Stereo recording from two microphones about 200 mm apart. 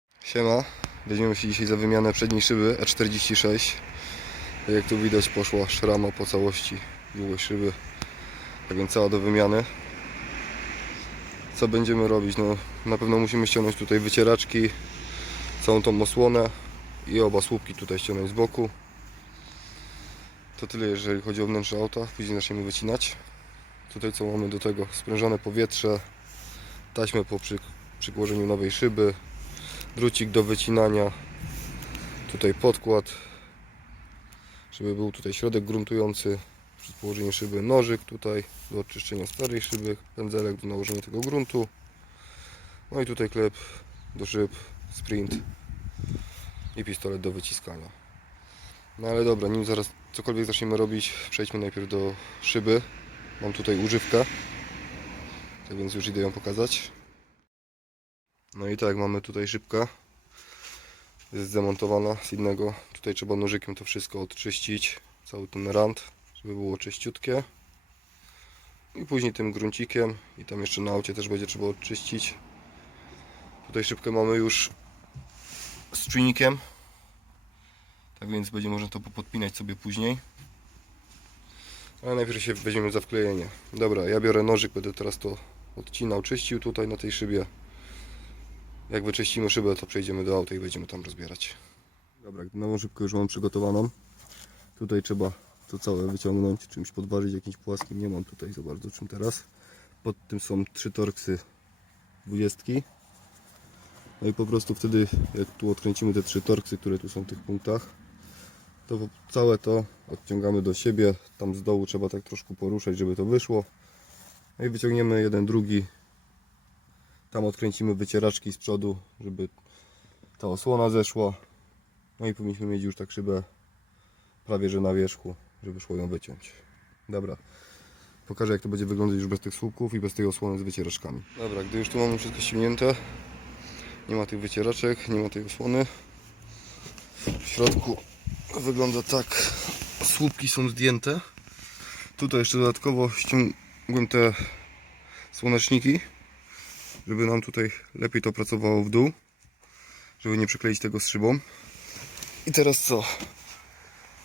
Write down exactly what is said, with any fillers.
Siema, weźmiemy się dzisiaj za wymianę przedniej szyby E czterdzieści sześć. Jak tu widać, poszła szrama po całości, długość szyby, tak więc cała do wymiany. Co będziemy robić? No, na pewno musimy ściągnąć tutaj wycieraczki, całą tą osłonę i oba słupki tutaj ściągnąć z boku. To tyle, jeżeli chodzi o wnętrze auta. Później zaczniemy wycinać. Tutaj co mamy do tego? Sprężone powietrze, taśmę po przy, przykłożeniu nowej szyby, drucik do wycinania, tutaj podkład, żeby był tutaj środek gruntujący przy położeniu szyby, nożyk tutaj do oczyszczenia starej szyby, pędzelek do nałożenia tego gruntu, no i tutaj klep do szyb, sprint i pistolet do wyciskania. No ale dobra, nim zaraz cokolwiek zaczniemy robić, przejdźmy najpierw do szyby. Mam tutaj używkę, tak więc już idę ją pokazać. No i tak, mamy tutaj szybkę, jest zamontowana z innego. Tutaj trzeba nożykiem to wszystko odczyścić, cały ten rant, żeby było czyściutkie. I później tym gruncikiem, i tam jeszcze na aucie też będzie trzeba odczyścić. Tutaj szybkę mamy już z czujnikiem, tak więc będzie można to popodpinać sobie później. Ale najpierw się weźmiemy za wklejenie. Dobra, ja biorę nożyk, będę teraz to odcinał, czyścił tutaj na tej szybie. Jak wyczyścimy szybę, to przejdziemy do auta i będziemy tam rozbierać. Dobra, nową szybkę już mam przygotowaną. Tutaj trzeba to całe wyciągnąć, czymś podważyć, jakimś płaskim. Nie mam tutaj za bardzo czym teraz. Pod tym są trzy torksy dwudziestki. No i po prostu wtedy, jak tu odkręcimy te trzy torksy, które tu są w tych punktach, to całe to odciągamy do siebie. Tam z dołu trzeba tak troszkę poruszać, żeby to wyszło. No i wyciągniemy jeden, drugi. Tam odkręcimy wycieraczki z przodu, żeby ta osłona zeszła. No i powinniśmy mieć już tak szybę prawie że na wierzchu, żeby szło ją wyciąć. Dobra, pokażę jak to będzie wyglądać już bez tych słupków i bez tej osłony z wycieraczkami. Dobra, gdy już tu mamy wszystko ściągnięte, nie ma tych wycieraczek, nie ma tej osłony. W środku wygląda tak, słupki są zdjęte. Tutaj jeszcze dodatkowo ściągłem te słoneczniki, żeby nam tutaj lepiej to pracowało w dół, żeby nie przykleić tego z szybą. I teraz co?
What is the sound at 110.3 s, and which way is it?
Speech, 25° left (ahead or behind).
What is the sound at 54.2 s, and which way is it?
Vehicle, 60° left (ahead or behind).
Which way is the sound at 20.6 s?
10° left (ahead or behind).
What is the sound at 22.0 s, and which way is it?
Speech, 15° left (ahead or behind).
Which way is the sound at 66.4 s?
10° left (ahead or behind).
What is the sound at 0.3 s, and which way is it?
Speech, 15° left (ahead or behind).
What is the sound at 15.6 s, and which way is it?
Speech, 10° left (ahead or behind).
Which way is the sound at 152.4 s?
45° left (ahead or behind).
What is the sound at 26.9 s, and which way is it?
Speech, 5° left (ahead or behind).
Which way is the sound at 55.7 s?
10° left (ahead or behind).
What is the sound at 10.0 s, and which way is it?
Vehicle, 55° left (ahead or behind).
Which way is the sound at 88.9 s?
10° left (ahead or behind).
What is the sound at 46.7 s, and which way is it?
Speech, 5° left (ahead or behind).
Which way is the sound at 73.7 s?
10° left (ahead or behind).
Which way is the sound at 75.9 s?
20° left (ahead or behind).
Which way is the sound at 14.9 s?
65° left (ahead or behind).